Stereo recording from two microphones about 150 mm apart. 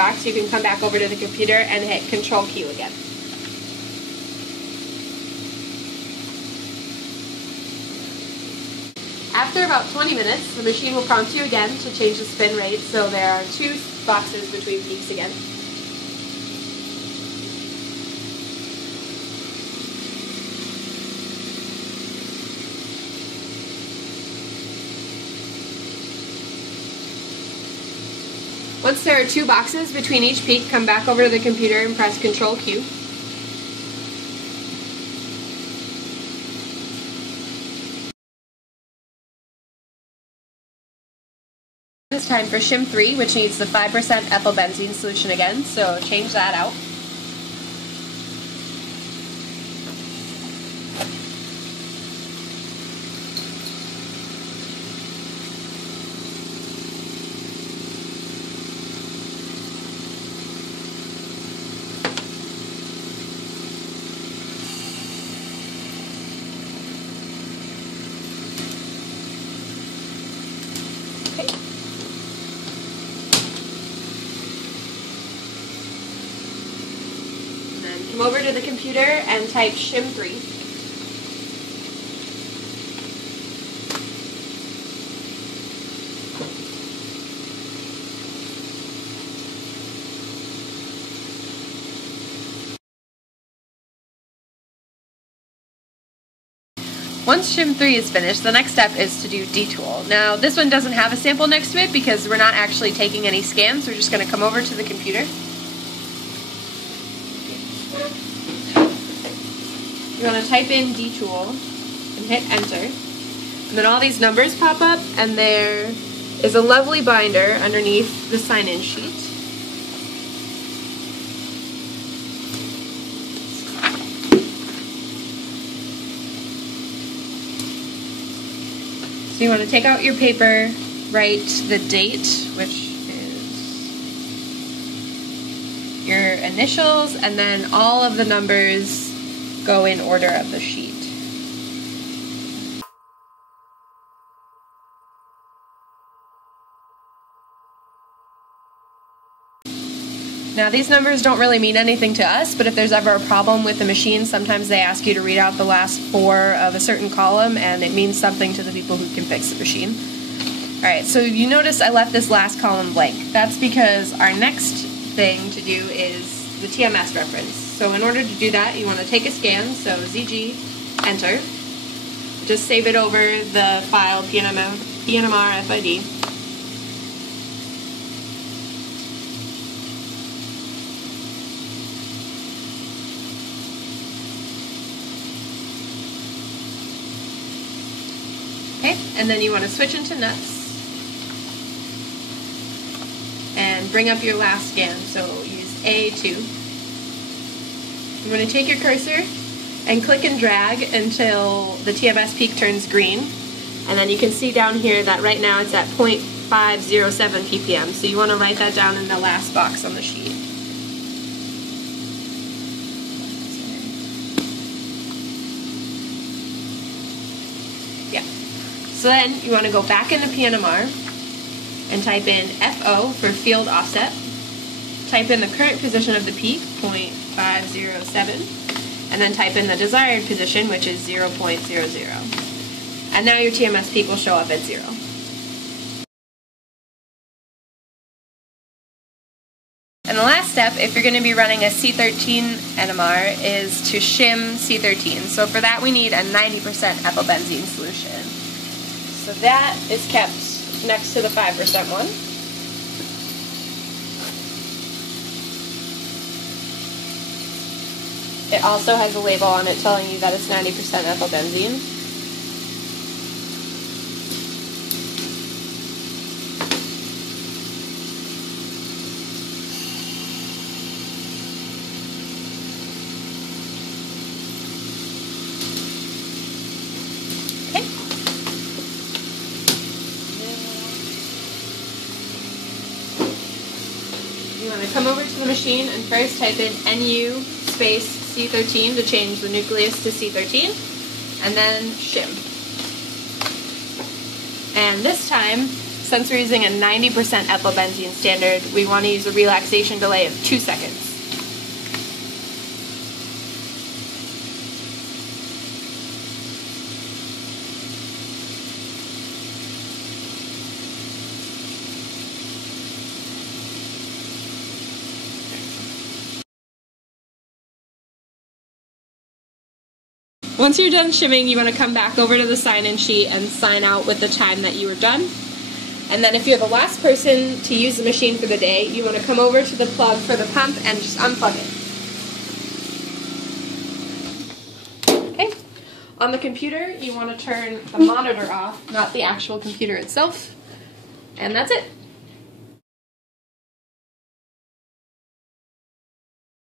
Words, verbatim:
You can come back over to the computer and hit Control Q again. After about twenty minutes, the machine will prompt you again to change the spin rate, so there are two boxes between peaks again. Once there are two boxes between each peak, come back over to the computer and press Control Q. It's time for shim three, which needs the five percent ethylbenzene solution again, so change that out. Come over to the computer and type shim three. Once shim three is finished, the next step is to do D-Tool. Now, this one doesn't have a sample next to it because we're not actually taking any scans. We're just going to come over to the computer. You want to type in D-Tool and hit enter. And then all these numbers pop up, and there is a lovely binder underneath the sign-in sheet. So you want to take out your paper, write the date, which is your initials, and then all of the numbers go in order of the sheet. Now these numbers don't really mean anything to us, but if there's ever a problem with the machine, sometimes they ask you to read out the last four of a certain column, and it means something to the people who can fix the machine. Alright, so you notice I left this last column blank. That's because our next thing to do is the T M S reference. So in order to do that, you want to take a scan, so Z G, enter. Just save it over the file P N M R F I D. Okay, and then you want to switch into nuts and bring up your last scan, so use A two. I'm going to take your cursor and click and drag until the T M S peak turns green, and then you can see down here that right now it's at zero point five zero seven P P M, so you want to write that down in the last box on the sheet. Yeah. So then you want to go back into P N M R and type in F O for field offset. Type in the current position of the peak, zero point five zero seven, and then type in the desired position, which is zero point zero zero. And now your T M S peak will show up at zero. And the last step, if you're going to be running a C thirteen N M R, is to shim C thirteen. So for that we need a ninety percent ethylbenzene solution. So that is kept next to the five percent one. It also has a label on it telling you that it's ninety percent ethylbenzene. Okay. You want to come over to the machine and first type in N U space C thirteen to change the nucleus to C thirteen, and then shim. And this time, since we're using a ninety percent ethylbenzene standard, we want to use a relaxation delay of two seconds. Once you're done shimming, you want to come back over to the sign-in sheet and sign out with the time that you were done. And then if you're the last person to use the machine for the day, you want to come over to the plug for the pump and just unplug it. Okay. On the computer, you want to turn the monitor off, not the actual computer itself. And that's it.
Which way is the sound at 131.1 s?
85° right.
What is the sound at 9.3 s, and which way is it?
A woman's voice, 25° left (ahead or behind).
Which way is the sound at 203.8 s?
35° right (ahead or behind).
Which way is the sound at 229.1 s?
60° right (ahead or behind).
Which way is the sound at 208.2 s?
40° right (ahead or behind).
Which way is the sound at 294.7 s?
50° right (ahead or behind).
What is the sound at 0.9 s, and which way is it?
Speech, 60° right (ahead or behind).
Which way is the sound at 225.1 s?
60° right (ahead or behind).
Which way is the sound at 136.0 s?
70° right (ahead or behind).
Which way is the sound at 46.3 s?
35° left (ahead or behind).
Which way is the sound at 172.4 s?
65° right (ahead or behind).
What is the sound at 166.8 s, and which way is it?
Speech, 60° right (ahead or behind).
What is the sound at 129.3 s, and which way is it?
Speech, 65° right (ahead or behind).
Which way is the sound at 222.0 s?
60° right (ahead or behind).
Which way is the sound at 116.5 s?
10° right (ahead or behind).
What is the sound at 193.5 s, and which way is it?
Speech, 70° right (ahead or behind).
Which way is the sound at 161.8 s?
65° right (ahead or behind).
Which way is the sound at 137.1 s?
80° right.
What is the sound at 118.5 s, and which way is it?
Speech, 55° right (ahead or behind).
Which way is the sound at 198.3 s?
70° right (ahead or behind).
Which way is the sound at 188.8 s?
70° right (ahead or behind).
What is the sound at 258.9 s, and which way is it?
Speech, 30° left (ahead or behind).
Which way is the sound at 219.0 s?
65° right (ahead or behind).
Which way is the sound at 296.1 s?
65° right (ahead or behind).